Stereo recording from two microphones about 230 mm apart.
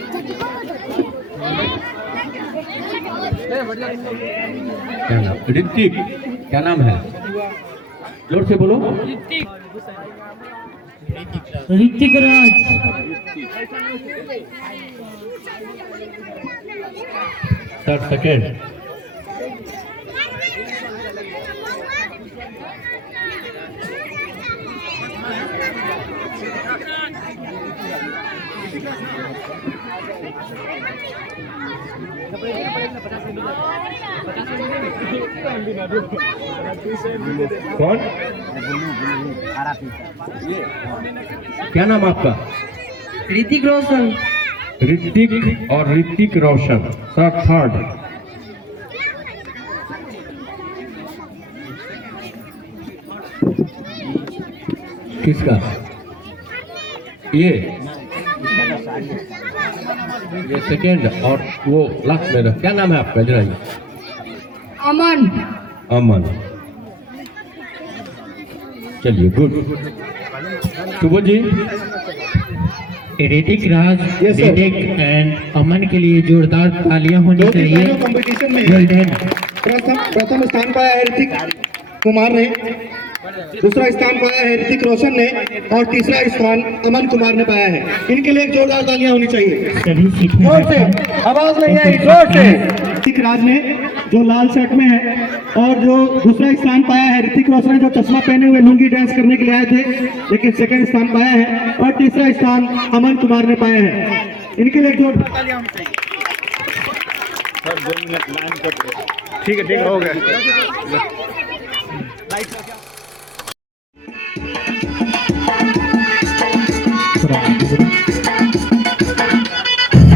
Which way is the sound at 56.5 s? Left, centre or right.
Right.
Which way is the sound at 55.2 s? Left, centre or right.
Right.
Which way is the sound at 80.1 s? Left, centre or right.
Right.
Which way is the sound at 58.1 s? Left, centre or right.
Right.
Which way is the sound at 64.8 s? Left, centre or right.
Right.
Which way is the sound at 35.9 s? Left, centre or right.
Right.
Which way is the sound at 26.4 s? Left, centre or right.
Right.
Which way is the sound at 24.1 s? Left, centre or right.
Right.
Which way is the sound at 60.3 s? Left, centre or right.
Right.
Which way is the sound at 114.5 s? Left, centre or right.
Left.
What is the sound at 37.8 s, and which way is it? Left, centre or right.
Speech, right.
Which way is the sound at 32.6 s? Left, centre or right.
Centre.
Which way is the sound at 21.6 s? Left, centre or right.
Right.